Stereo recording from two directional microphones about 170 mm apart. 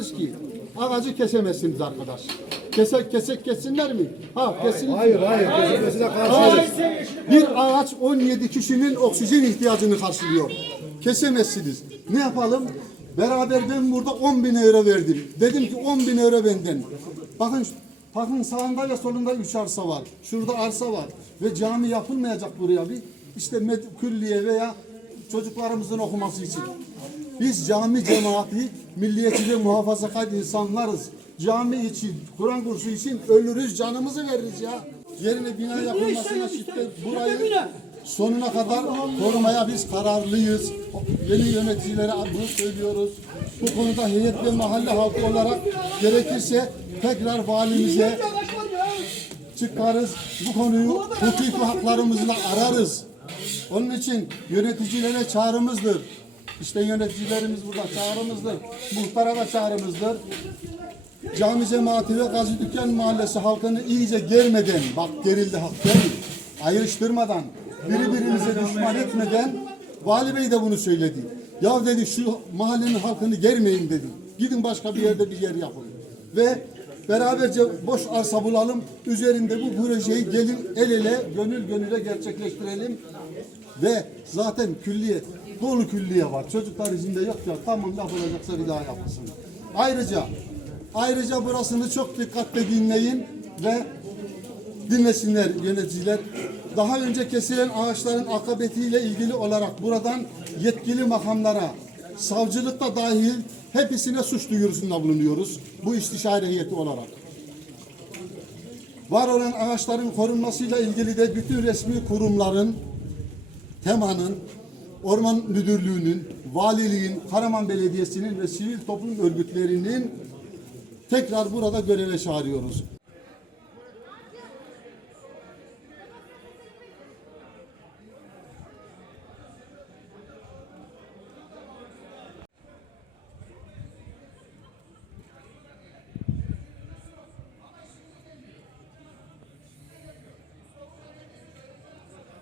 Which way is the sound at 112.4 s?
25° left (ahead or behind).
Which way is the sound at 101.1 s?
25° left (ahead or behind).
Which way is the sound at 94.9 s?
20° left (ahead or behind).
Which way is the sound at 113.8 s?
25° left (ahead or behind).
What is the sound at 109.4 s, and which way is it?
A man's voice, 20° left (ahead or behind).